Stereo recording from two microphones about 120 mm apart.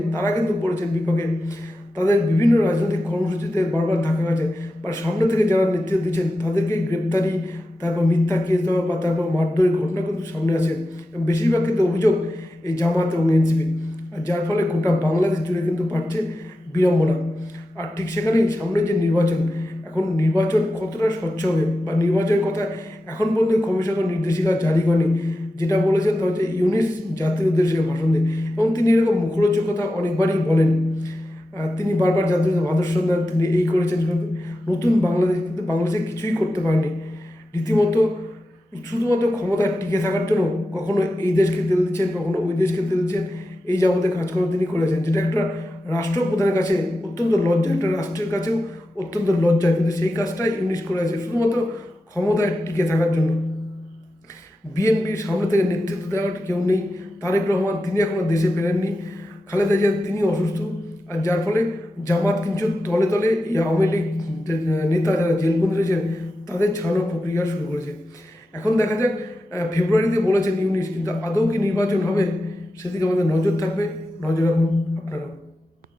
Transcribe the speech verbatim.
তারা কিন্তু পড়েছেন বিপক্ষে। তাদের বিভিন্ন রাজনৈতিক কর্মসূচিতে বারবার ধাক্কা গেছে, বা সামনে থেকে যারা নেতৃত্ব দিচ্ছেন তাদেরকে গ্রেপ্তারি, তারপর মিথ্যা কেস দেওয়া বা তারপর মারধরের ঘটনা কিন্তু সামনে আসে। বেশিরভাগ কিন্তু অভিযোগ এই জামাত এবং এনসিপি, আর যার ফলে গোটা বাংলাদেশ জুড়ে কিন্তু পাচ্ছে বিড়ম্বনা। আর ঠিক সেখানেই সামনে যে নির্বাচন, এখন নির্বাচন কতটা স্বচ্ছ হবে বা নির্বাচনের কথা এখন পর্যন্ত কমিশন নির্দেশিকা জারি করেনি। যেটা বলেছেন তা হচ্ছে ইউনিস জাতির উদ্দেশ্যে ভাষণ দেন, এবং তিনি এরকম মুখরোচক কথা অনেকবারই বলেন। তিনি বারবার জাতির ভাদর্শন দেন, তিনি এই করেছেন। নতুন বাংলাদেশ কিন্তু বাংলাদেশে কিছুই করতে পারেনি, রীতিমতো শুধুমাত্র ক্ষমতায় টিকে থাকার জন্য কখনো এই দেশকে তেল দিচ্ছেন, কখনো ওই দেশকে তেল দিচ্ছেন, এই যাবতীয় কাজকর্ম তিনি করেছেন, যেটা একটা রাষ্ট্রপ্রধানের কাছে অত্যন্ত লজ্জা, একটা রাষ্ট্রের কাছেও অত্যন্ত লজ্জা। কিন্তু সেই কাজটাই ইউনিস করে আছে শুধুমাত্র ক্ষমতায় টিকে থাকার জন্য। বিএনপির সামনে থেকে নেতৃত্ব দেওয়ার কেউ নেই। তারেক রহমান তিনি এখনও দেশে ফেরেননি, খালেদা জিয়া তিনি অসুস্থ, আর যার ফলে জামাত কিন্তু তলে তলে এই আওয়ামী লীগ নেতা যারা জেলবন্দি রয়েছেন তাদের ছাড়ানোর প্রক্রিয়া শুরু করেছে। এখন দেখা যাক, ফেব্রুয়ারিতে বলেছেন ইউনিস, কিন্তু আদৌ কি নির্বাচন হবে সেদিকে আমাদের নজর থাকবে। নজর রাখুন আপনারা।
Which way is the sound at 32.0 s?
25° left (ahead or behind).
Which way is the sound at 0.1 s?
20° left (ahead or behind).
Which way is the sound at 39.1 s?
20° left (ahead or behind).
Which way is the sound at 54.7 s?
25° left (ahead or behind).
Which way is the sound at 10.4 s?
25° left (ahead or behind).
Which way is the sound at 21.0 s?
15° left (ahead or behind).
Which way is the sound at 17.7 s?
25° left (ahead or behind).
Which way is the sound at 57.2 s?
25° left (ahead or behind).